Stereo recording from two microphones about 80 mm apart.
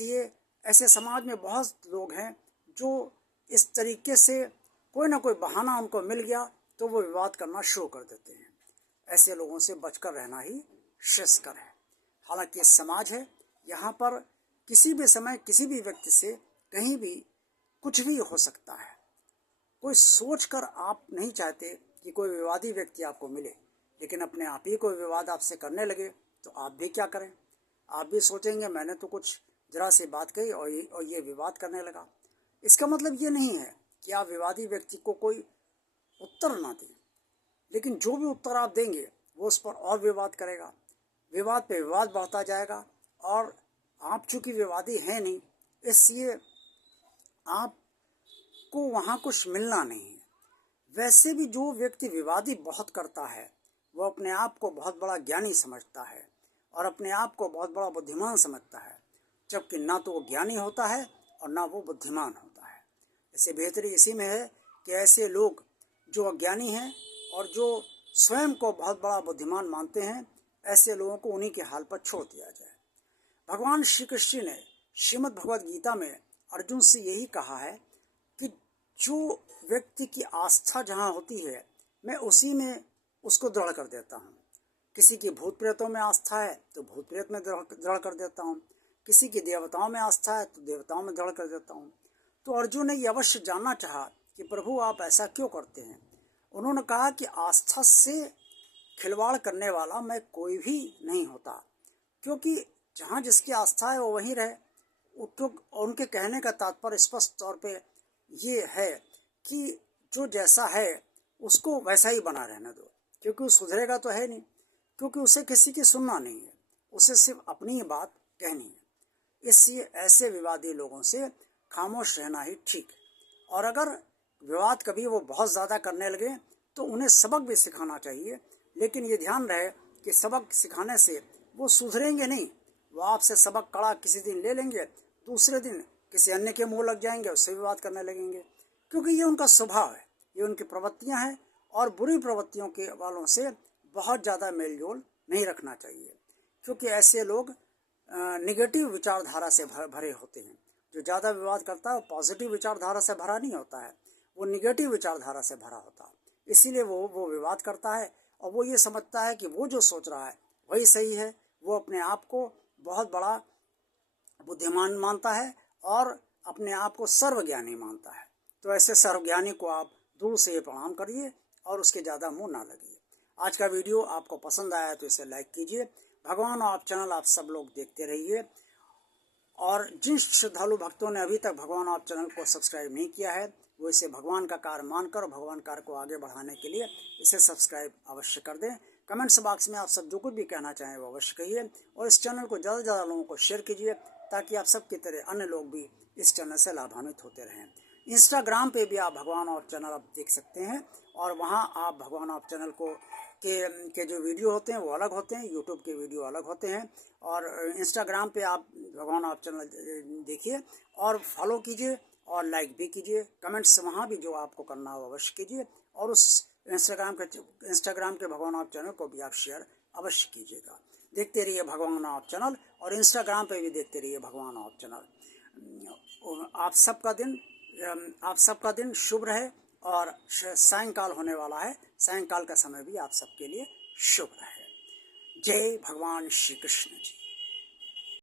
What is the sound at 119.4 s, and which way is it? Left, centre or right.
Speech, left.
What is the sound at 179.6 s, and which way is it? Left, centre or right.
Speech, left.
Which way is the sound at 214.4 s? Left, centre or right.
Left.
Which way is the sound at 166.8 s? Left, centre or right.
Left.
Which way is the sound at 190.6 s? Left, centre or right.
Left.